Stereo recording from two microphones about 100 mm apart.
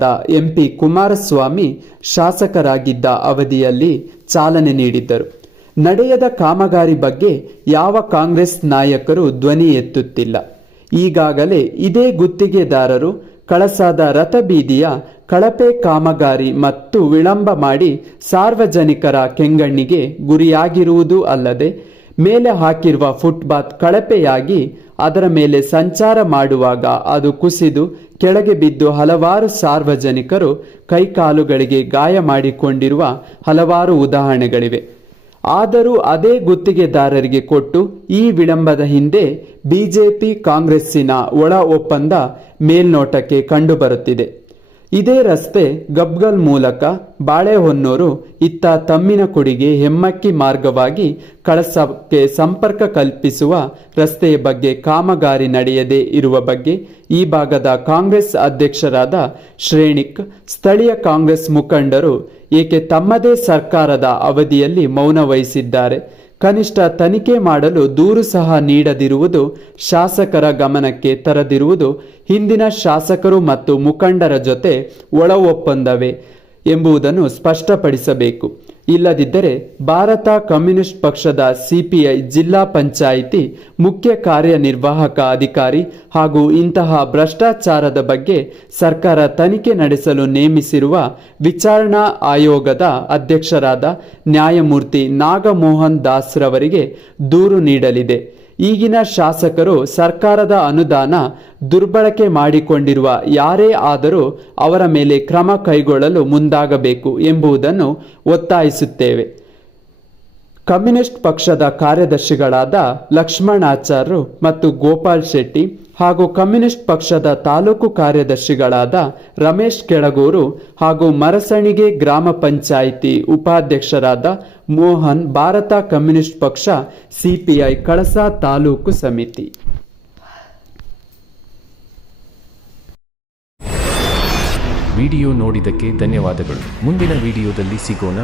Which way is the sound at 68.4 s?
15° right (ahead or behind).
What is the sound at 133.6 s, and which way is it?
Speech, centre (ahead or behind).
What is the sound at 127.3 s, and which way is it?
Speech, 30° right (ahead or behind).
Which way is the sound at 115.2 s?
20° right (ahead or behind).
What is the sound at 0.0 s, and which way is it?
A man's voice, 30° right (ahead or behind).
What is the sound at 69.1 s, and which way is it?
Speech, 10° right (ahead or behind).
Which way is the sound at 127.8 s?
10° left (ahead or behind).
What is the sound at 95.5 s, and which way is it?
A man's voice, 5° right (ahead or behind).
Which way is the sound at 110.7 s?
15° right (ahead or behind).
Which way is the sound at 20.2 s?
10° right (ahead or behind).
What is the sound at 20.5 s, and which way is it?
A man's voice, 20° right (ahead or behind).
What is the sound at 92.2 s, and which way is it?
A man's voice, 15° right (ahead or behind).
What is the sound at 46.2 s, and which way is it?
A man's voice, 20° right (ahead or behind).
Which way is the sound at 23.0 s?
20° right (ahead or behind).